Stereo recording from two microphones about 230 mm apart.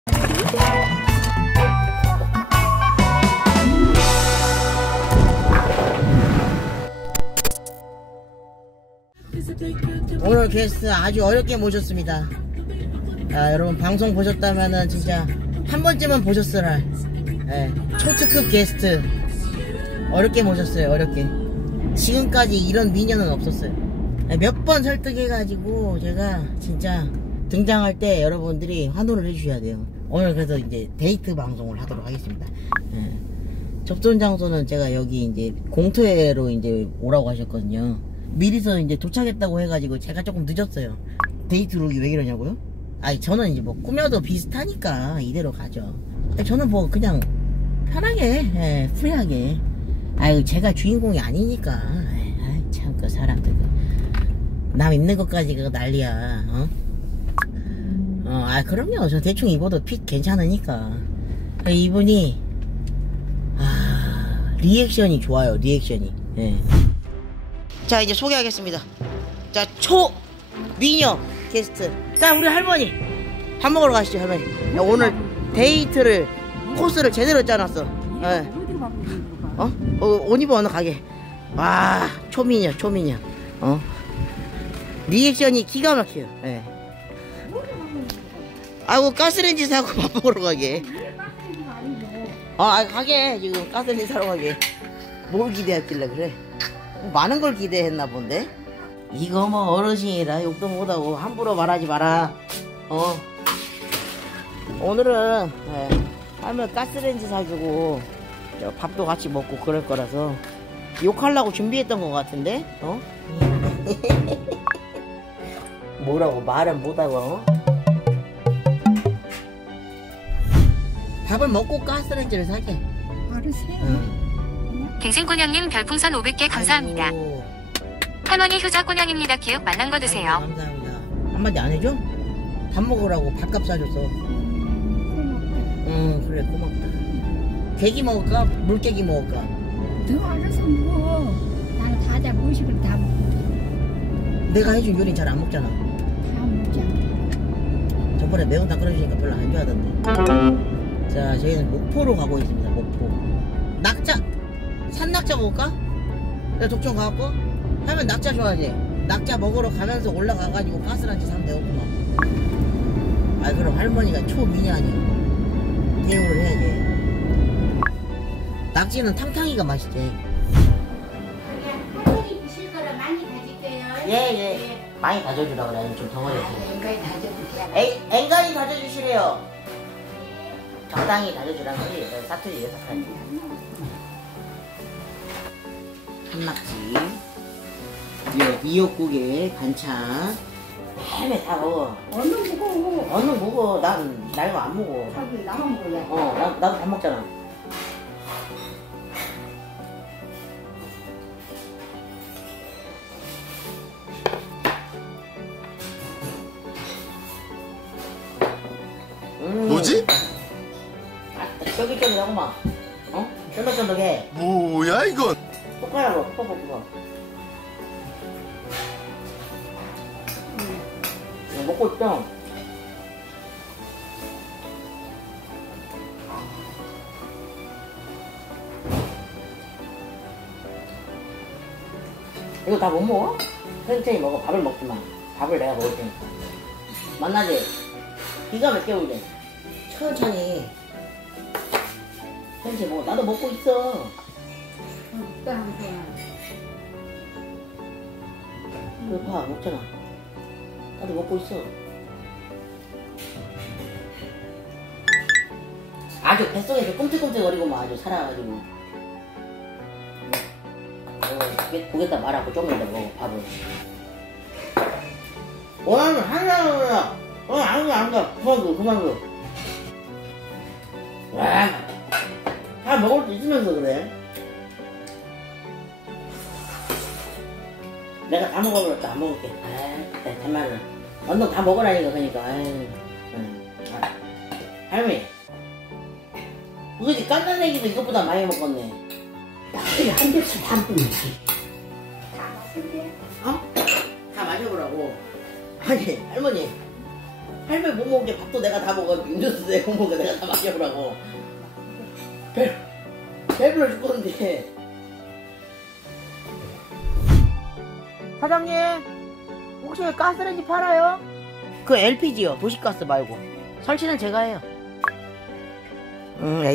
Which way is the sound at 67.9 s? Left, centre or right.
Centre.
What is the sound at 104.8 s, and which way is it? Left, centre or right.
Speech, centre.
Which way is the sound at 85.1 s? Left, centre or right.
Centre.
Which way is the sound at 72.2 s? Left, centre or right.
Centre.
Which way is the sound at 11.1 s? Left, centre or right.
Centre.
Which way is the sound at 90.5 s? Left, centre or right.
Centre.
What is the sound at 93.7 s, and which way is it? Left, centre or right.
Speech, centre.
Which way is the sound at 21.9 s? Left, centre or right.
Centre.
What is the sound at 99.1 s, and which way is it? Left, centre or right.
Speech, centre.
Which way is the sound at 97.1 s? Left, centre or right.
Left.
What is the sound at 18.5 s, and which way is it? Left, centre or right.
Speech, centre.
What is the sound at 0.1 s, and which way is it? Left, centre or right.
Music, centre.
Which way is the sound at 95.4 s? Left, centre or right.
Left.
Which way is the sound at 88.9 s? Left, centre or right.
Centre.